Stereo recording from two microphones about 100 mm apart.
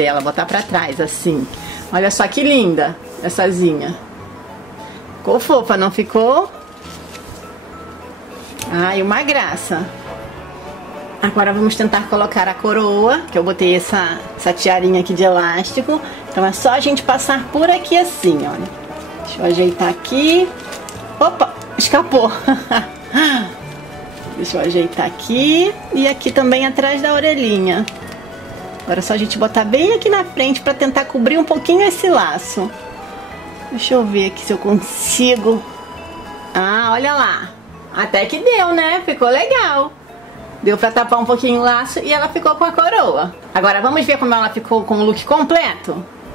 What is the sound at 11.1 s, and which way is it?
A woman's voice, 45° right (ahead or behind).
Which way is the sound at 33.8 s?
30° right (ahead or behind).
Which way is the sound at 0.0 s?
45° right (ahead or behind).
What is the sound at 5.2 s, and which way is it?
Speech, 45° right (ahead or behind).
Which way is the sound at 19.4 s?
30° right (ahead or behind).